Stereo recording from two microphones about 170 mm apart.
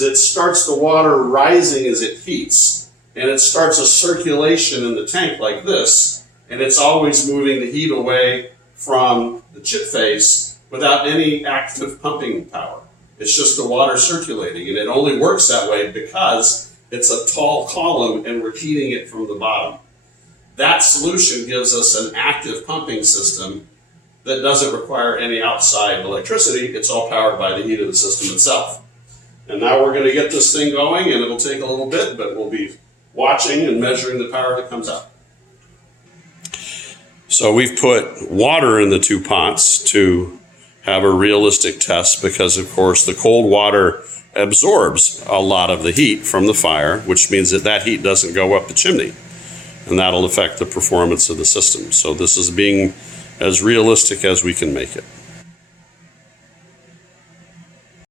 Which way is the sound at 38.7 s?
Centre (ahead or behind).